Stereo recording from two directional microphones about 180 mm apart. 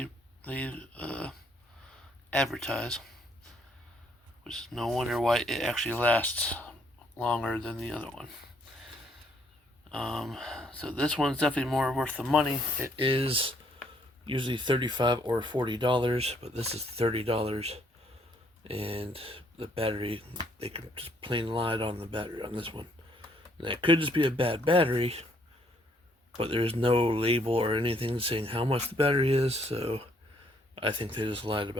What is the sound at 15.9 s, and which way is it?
Speech, 30° right (ahead or behind).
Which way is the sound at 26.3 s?
30° right (ahead or behind).